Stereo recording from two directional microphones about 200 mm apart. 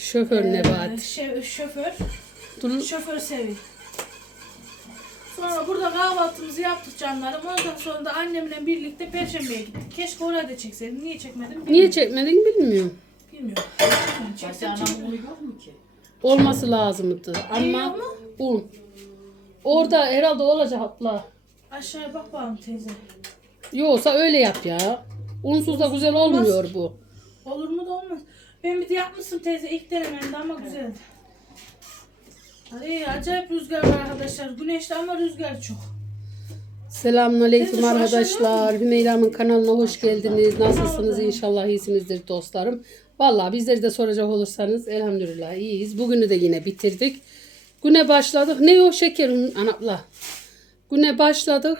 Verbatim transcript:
Şoför ee, Nebahat. Şef, şoför. Dur. Şoför Sevil. Sonra burada kahvaltımızı yaptık canlarım. Ondan sonra da annemle birlikte Perşembe'ye gittik. Keşke oraya da çekseydim. Niye çekmedim bilmiyorum. Niye çekmedin bilmiyorum. Bilmiyorum. Çeksem çekmedim. Yok mu ki? Olması lazımdı. Ama un. Orada herhalde olacak abla. Aşağıya bak bakalım teyze. Yoksa öyle yap ya. Unsuz da güzel olmuyor olmaz. Bu. Olur mu da olmaz. Ben bir de yapmıştım teyze ilk denememde ama evet. Güzeldi. Ay, acayip rüzgar var arkadaşlar. Güneşli ama rüzgar çok. Selamünaleyküm arkadaşlar. Hümeyra'mın kanalına hoş geldiniz. Nasılsınız? İnşallah iyisinizdir dostlarım. Vallahi bizleri de soracak olursanız elhamdülillah iyiyiz. Bugünü de yine bitirdik. Güne başladık. Ne o şekerim anapla. Güne başladık.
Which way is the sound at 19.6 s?
20° right (ahead or behind).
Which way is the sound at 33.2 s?
10° right (ahead or behind).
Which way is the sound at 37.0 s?
15° right (ahead or behind).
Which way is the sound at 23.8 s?
20° right (ahead or behind).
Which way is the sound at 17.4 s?
20° right (ahead or behind).